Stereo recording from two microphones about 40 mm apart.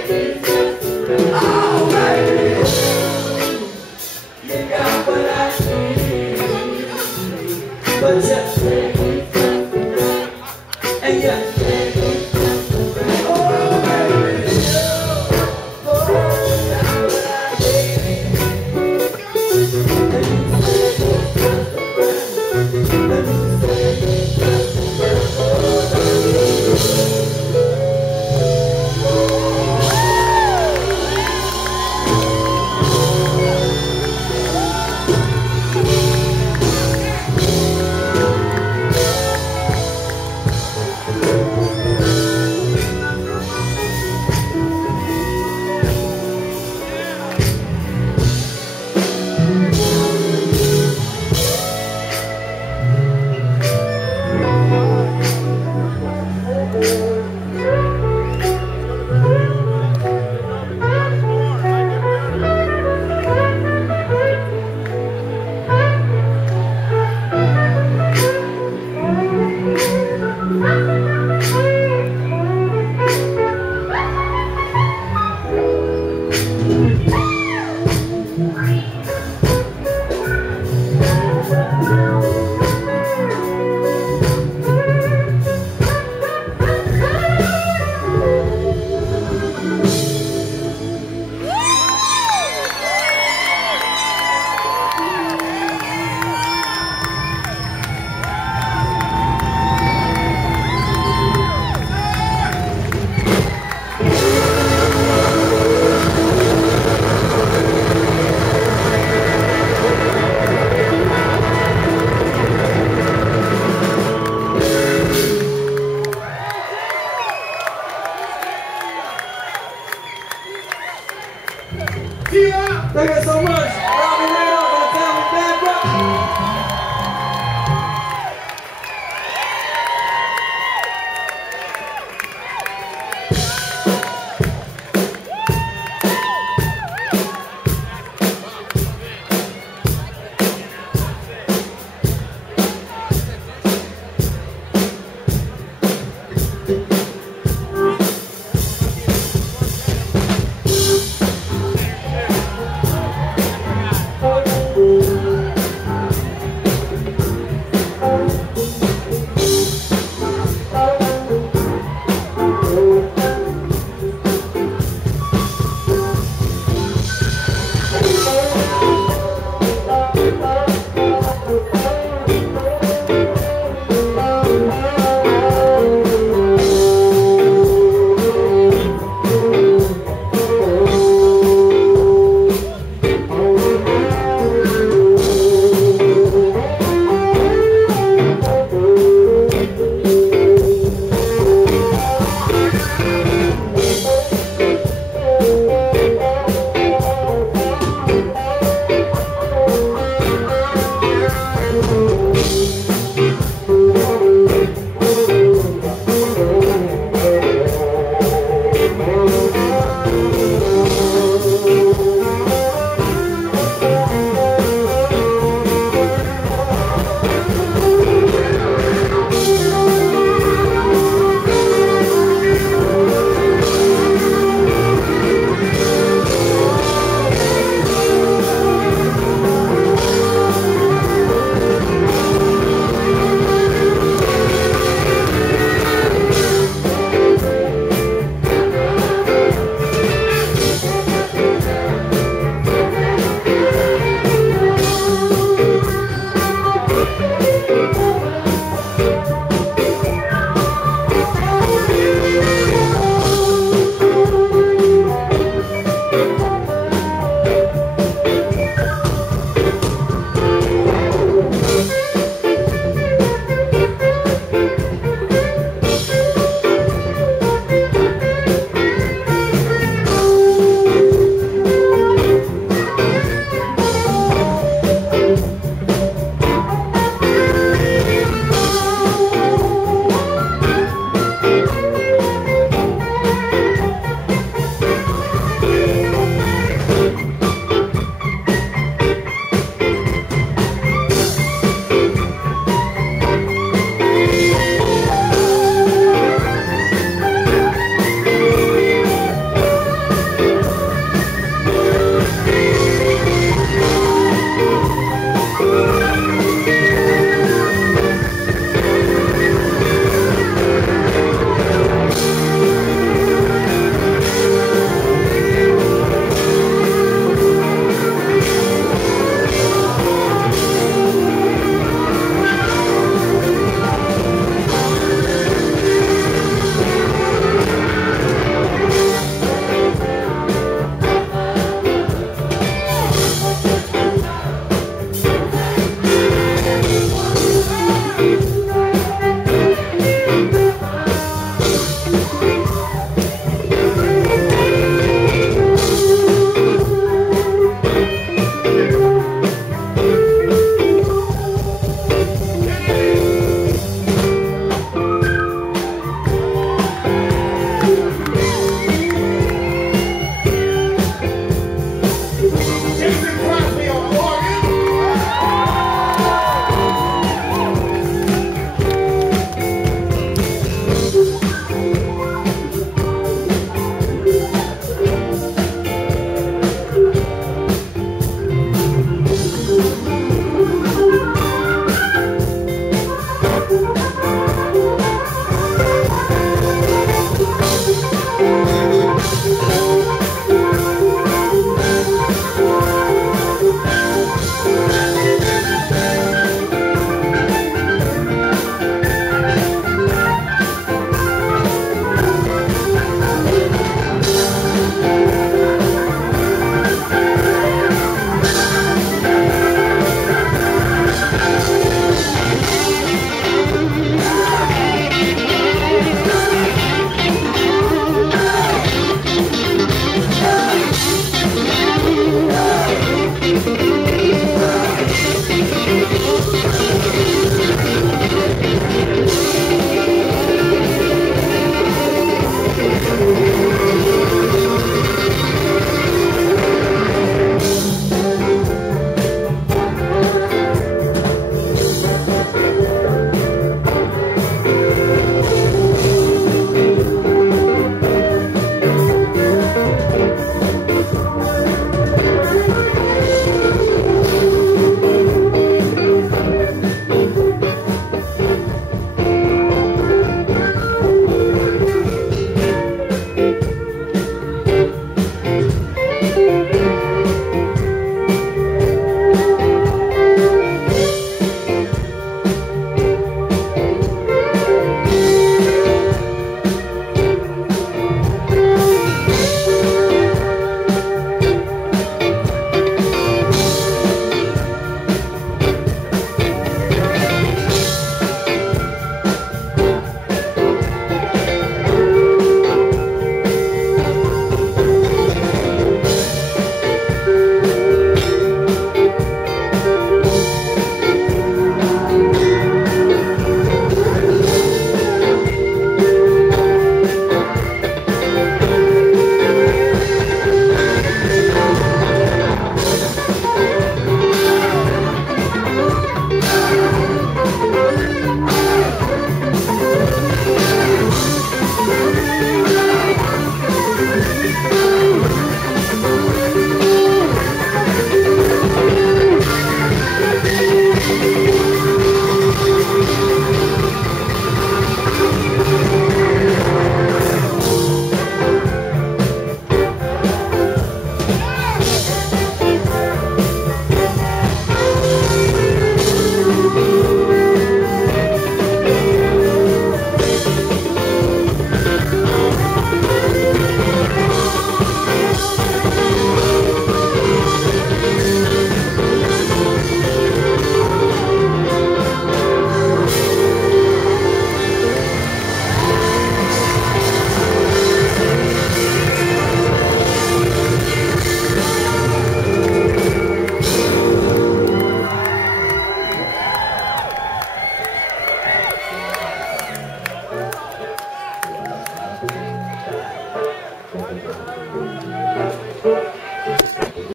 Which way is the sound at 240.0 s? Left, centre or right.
Centre.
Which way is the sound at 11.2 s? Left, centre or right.
Centre.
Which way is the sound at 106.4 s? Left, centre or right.
Centre.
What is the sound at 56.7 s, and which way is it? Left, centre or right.
Music, centre.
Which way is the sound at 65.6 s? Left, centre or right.
Centre.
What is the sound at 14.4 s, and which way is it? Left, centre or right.
Music, left.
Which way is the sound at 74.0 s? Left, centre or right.
Centre.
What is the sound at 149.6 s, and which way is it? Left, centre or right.
Drum, centre.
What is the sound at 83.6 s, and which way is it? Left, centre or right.
Music, centre.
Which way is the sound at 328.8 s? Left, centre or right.
Left.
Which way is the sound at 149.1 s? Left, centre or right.
Centre.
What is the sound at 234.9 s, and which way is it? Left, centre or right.
Music, centre.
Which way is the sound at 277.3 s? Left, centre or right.
Centre.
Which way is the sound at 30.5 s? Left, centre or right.
Centre.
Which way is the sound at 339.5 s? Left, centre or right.
Left.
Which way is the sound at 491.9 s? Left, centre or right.
Centre.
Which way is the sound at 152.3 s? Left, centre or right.
Centre.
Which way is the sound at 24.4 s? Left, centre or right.
Centre.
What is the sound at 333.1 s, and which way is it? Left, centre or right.
Music, left.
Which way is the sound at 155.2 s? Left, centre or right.
Centre.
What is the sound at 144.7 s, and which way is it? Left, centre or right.
Music, centre.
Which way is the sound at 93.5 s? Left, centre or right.
Centre.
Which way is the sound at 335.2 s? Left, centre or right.
Centre.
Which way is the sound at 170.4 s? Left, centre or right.
Centre.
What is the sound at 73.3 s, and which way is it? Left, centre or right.
Music, centre.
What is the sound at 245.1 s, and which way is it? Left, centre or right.
Music, left.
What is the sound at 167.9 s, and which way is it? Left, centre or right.
Music, centre.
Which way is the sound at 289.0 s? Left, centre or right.
Left.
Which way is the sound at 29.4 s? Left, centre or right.
Centre.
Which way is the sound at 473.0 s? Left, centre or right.
Left.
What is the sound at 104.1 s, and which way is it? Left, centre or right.
Music, centre.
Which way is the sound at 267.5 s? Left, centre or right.
Centre.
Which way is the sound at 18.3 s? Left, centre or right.
Centre.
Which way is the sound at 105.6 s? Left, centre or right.
Left.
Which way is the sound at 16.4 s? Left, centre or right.
Centre.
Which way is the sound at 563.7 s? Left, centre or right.
Left.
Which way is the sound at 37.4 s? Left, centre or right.
Centre.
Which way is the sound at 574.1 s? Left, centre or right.
Left.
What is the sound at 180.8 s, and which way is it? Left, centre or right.
Music, centre.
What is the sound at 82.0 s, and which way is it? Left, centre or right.
Music, centre.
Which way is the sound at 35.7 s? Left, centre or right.
Centre.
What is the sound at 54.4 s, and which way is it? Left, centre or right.
Music, left.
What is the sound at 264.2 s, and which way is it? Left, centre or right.
Music, left.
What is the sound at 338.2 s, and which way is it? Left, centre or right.
Music, left.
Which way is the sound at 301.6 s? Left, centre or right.
Left.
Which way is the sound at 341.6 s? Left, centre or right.
Centre.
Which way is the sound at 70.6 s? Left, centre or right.
Centre.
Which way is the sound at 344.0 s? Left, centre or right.
Left.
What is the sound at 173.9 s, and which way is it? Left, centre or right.
Music, centre.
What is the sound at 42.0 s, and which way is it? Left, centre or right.
Music, centre.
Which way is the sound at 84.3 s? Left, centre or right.
Centre.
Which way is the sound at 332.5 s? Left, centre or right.
Centre.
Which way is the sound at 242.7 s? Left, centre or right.
Centre.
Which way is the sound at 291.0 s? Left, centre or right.
Left.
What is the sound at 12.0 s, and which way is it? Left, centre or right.
Music, left.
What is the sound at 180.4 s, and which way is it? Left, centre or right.
Music, centre.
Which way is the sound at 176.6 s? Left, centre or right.
Centre.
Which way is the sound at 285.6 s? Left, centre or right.
Left.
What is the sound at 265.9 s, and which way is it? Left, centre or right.
Music, left.